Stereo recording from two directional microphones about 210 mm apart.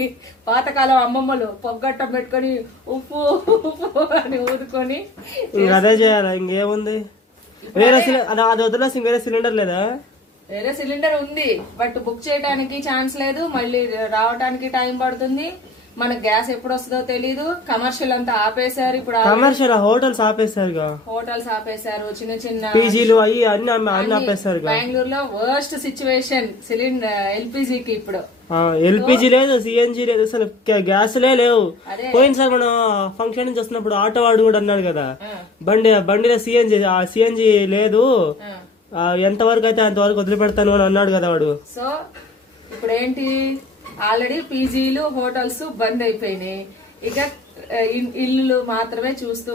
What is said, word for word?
పాతకాలం అమ్మమ్మలు పొగ్గట్టం పెట్టుకొని ఉప్పు ఉప్పు అని ఊదుకొని అదే చేయాలి. ఇంకేముంది? వేరే అది వదిలేసి వేరే సిలిండర్ లేదా? వేరే సిలిండర్ ఉంది, బట్ బుక్ చేయడానికి ఛాన్స్ లేదు, మళ్ళీ రావడానికి టైం పడుతుంది. మనకు గ్యాస్ ఎప్పుడు వస్తుందో తెలీదు. కమర్షియల్ అంతా ఆపేశారు. ఇప్పుడు కమర్షియల్ హోటల్స్ ఆపేశారు, హోటల్స్ ఆపేశారు, చిన్న చిన్న పీజీలు అయ్యి అన్ని ఆపేశారు. బెంగళూరులో వర్స్ట్ సిచ్యువేషన్ సిలిండర్ ఎల్పీజీకి. ఇప్పుడు ఎల్పీజీ లేదు, సిఎన్జీ లేదు, అసలు గ్యాస్లే లేవు. పోయినసారి మనం ఫంక్షన్ నుంచి వస్తున్నప్పుడు ఆటో వాడు కూడా అన్నాడు కదా, బండి బండిలో సిఎన్జీ సిఎన్జీ లేదు, ఎంత వరకు అయితే అంతవరకు వదిలిపెడతాను అని అన్నాడు కదా వాడు. సో ఇప్పుడు ఏంటి, ఆల్రెడీ పీజీలు హోటల్స్ బంద్ అయిపోయినాయి. ఇక ఇల్లు మాత్రమే చూస్తూ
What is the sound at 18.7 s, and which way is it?
A man's voice, 15° left (ahead or behind).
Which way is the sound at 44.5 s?
10° left (ahead or behind).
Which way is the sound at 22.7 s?
15° left (ahead or behind).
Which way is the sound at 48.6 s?
15° left (ahead or behind).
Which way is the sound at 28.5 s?
25° left (ahead or behind).